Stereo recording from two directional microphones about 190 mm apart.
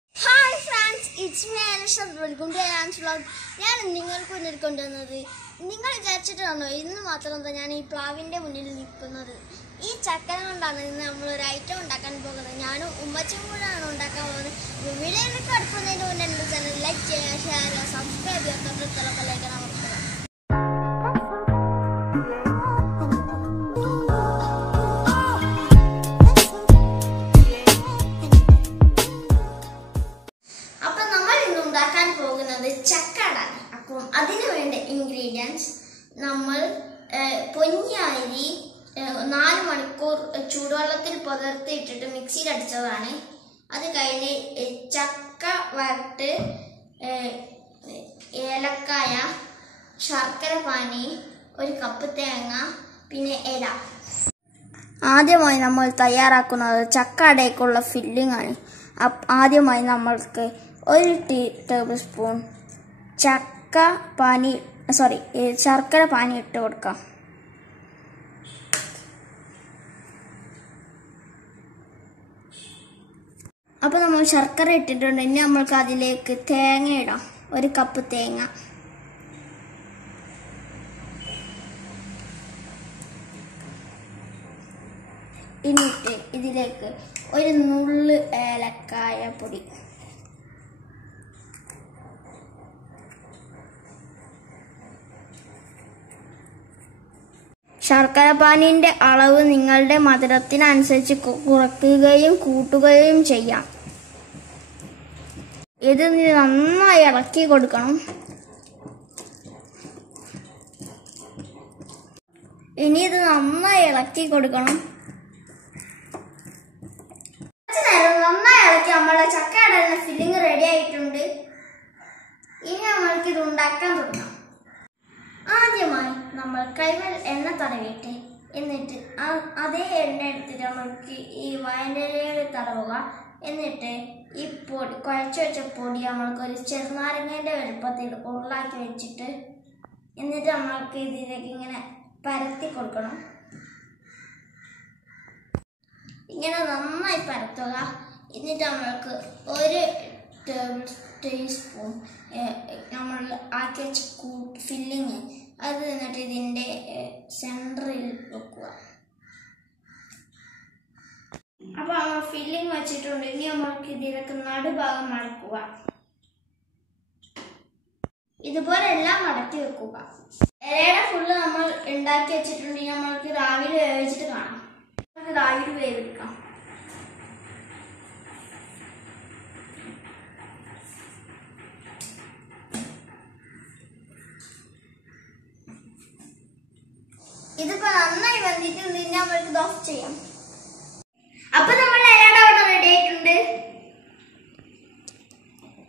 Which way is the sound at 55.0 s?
15° left (ahead or behind).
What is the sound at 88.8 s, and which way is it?
Speech, 50° left (ahead or behind).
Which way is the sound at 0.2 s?
10° left (ahead or behind).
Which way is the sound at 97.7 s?
55° right (ahead or behind).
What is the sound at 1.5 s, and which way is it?
A child's voice, 15° left (ahead or behind).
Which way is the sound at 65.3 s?
10° left (ahead or behind).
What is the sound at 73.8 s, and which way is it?
A woman's voice, 35° left (ahead or behind).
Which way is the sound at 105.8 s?
45° right (ahead or behind).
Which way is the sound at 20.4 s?
5° right (ahead or behind).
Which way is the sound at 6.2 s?
15° left (ahead or behind).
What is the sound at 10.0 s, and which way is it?
A child's voice, centre (ahead or behind).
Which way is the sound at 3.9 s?
10° left (ahead or behind).